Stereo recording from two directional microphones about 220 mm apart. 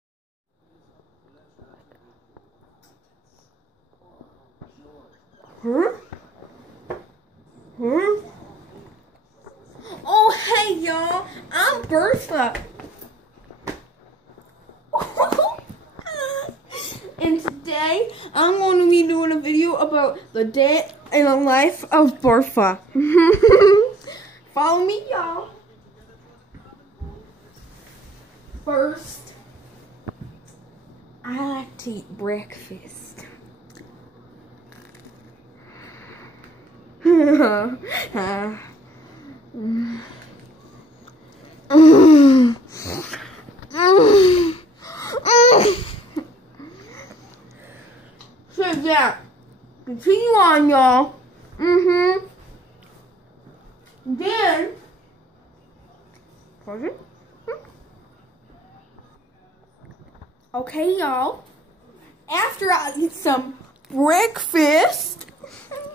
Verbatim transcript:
Huh? Huh? Oh, hey, y'all. I'm Bertha. And today, I'm going to be doing a video about the day in the life of Bertha. Follow me, y'all. First, I like to eat breakfast. uh, mm. Mm. Mm. Mm. So yeah, continue on, y'all. Mm-hmm. Then, pause it. Okay, y'all. After I eat some breakfast.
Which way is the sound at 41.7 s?
25° left (ahead or behind).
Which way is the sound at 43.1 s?
Centre (ahead or behind).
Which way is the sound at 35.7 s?
10° left (ahead or behind).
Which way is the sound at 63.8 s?
Centre (ahead or behind).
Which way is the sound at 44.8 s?
15° left (ahead or behind).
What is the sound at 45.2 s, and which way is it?
Laughter, 30° left (ahead or behind).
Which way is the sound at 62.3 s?
15° left (ahead or behind).